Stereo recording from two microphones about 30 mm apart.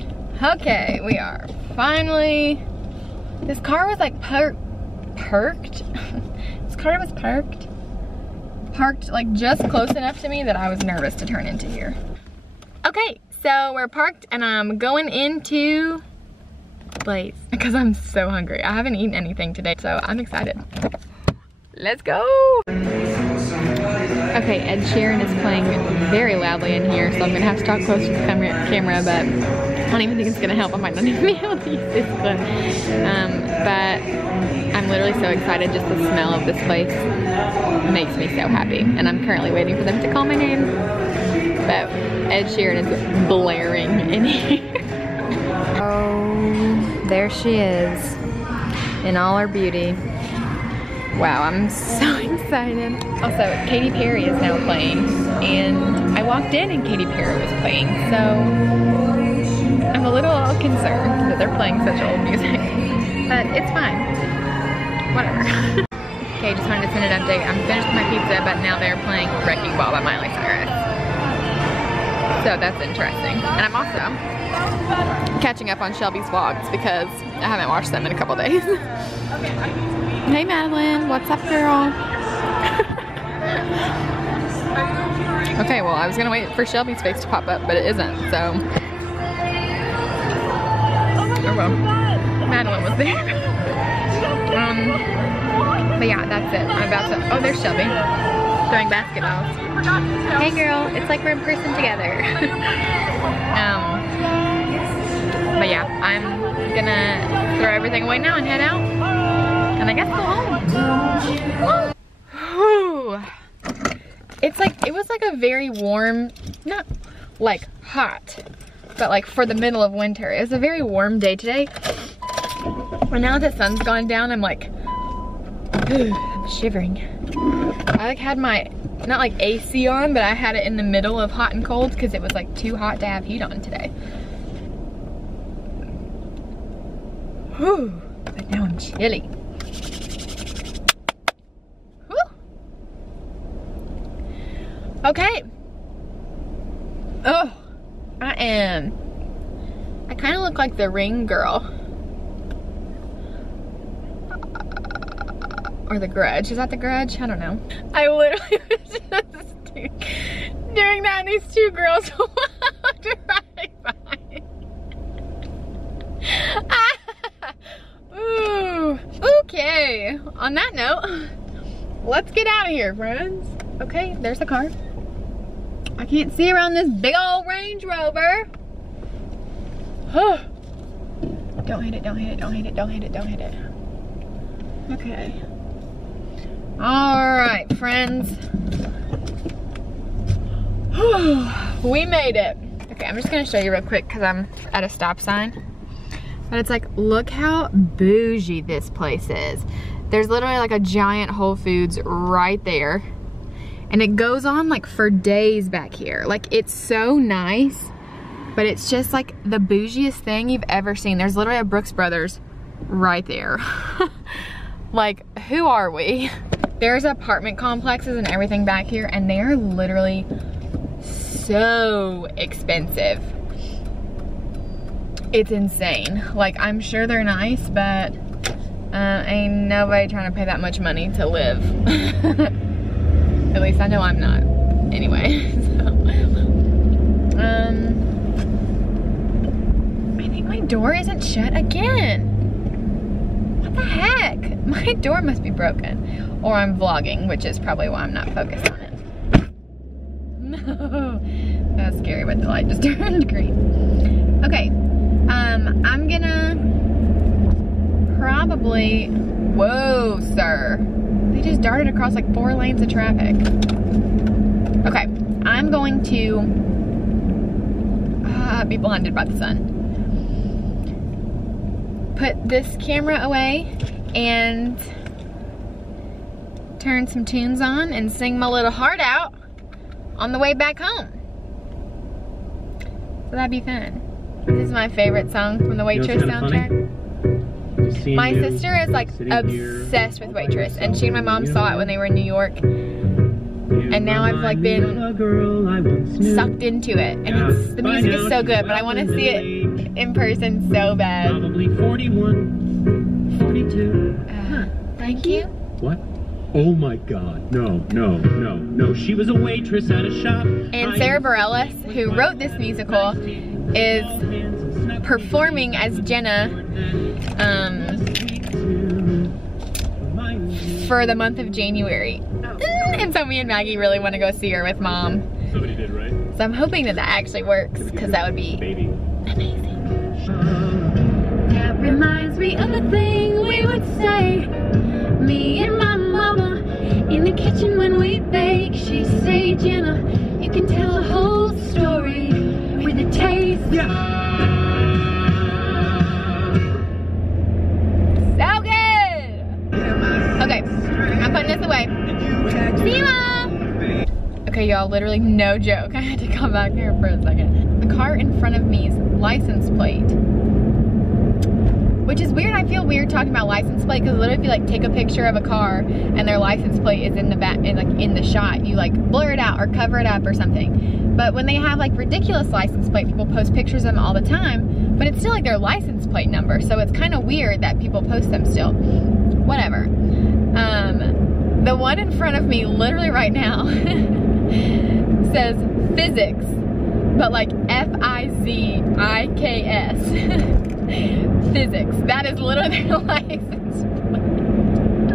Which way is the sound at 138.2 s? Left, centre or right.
Right.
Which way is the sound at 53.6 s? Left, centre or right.
Centre.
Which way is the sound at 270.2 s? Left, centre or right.
Centre.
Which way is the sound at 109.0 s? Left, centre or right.
Centre.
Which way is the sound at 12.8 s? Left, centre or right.
Centre.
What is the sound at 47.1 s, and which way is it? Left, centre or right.
A woman's voice, centre.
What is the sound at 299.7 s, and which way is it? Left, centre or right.
Speech, centre.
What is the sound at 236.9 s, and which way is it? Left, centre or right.
Vehicle, centre.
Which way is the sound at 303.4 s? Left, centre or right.
Centre.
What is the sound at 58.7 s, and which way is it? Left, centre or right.
Speech, centre.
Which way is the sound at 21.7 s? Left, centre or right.
Centre.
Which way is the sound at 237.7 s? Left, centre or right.
Centre.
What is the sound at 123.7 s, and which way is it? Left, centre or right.
Speech, centre.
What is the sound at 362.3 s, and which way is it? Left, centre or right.
Speech, centre.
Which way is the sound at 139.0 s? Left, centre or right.
Centre.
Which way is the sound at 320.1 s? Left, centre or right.
Centre.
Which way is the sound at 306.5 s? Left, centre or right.
Centre.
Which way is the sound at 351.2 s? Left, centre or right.
Centre.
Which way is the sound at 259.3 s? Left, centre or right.
Centre.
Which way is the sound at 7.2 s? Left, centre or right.
Centre.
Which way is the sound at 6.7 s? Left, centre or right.
Centre.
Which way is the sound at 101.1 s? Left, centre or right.
Centre.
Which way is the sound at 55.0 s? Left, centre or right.
Right.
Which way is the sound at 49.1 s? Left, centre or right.
Centre.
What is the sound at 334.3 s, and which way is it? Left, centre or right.
Music, centre.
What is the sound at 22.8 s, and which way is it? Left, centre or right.
Music, centre.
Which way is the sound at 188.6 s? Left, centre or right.
Centre.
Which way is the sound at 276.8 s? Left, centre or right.
Centre.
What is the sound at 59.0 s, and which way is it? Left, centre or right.
Music, centre.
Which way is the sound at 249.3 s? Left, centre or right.
Centre.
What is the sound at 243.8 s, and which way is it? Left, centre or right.
Speech, centre.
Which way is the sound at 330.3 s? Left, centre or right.
Centre.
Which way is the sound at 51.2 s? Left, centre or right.
Centre.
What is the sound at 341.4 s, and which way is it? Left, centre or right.
Music, centre.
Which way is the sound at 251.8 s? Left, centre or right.
Centre.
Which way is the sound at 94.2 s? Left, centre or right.
Centre.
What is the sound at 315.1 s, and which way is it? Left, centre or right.
Speech, centre.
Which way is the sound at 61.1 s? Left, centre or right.
Centre.